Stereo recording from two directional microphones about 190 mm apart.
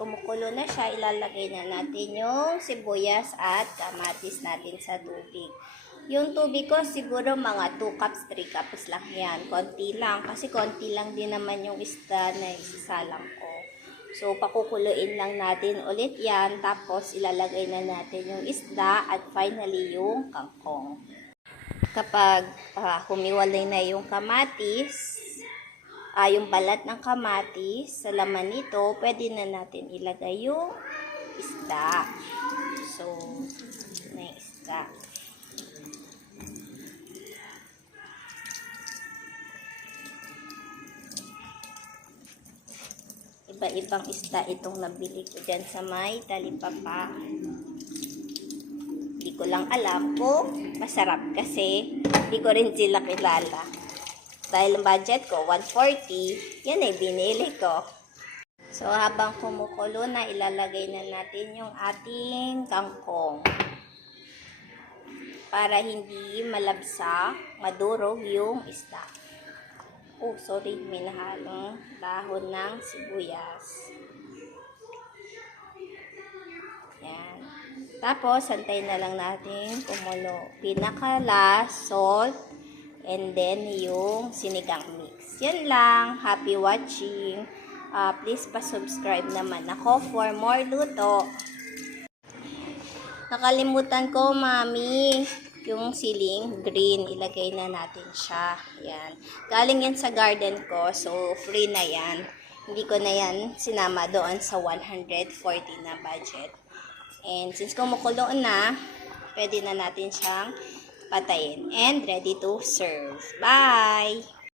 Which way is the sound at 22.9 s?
20° left (ahead or behind).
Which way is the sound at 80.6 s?
15° left (ahead or behind).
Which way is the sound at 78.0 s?
15° left (ahead or behind).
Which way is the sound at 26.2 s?
20° left (ahead or behind).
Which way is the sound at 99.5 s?
10° left (ahead or behind).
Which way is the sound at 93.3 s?
10° left (ahead or behind).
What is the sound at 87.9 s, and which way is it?
A woman's voice, 15° left (ahead or behind).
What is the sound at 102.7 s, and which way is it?
A woman's voice, 10° left (ahead or behind).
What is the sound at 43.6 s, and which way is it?
A woman's voice, 20° left (ahead or behind).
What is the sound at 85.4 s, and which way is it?
A woman's voice, 15° left (ahead or behind).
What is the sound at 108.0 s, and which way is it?
A woman's voice, 10° left (ahead or behind).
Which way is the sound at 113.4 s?
15° left (ahead or behind).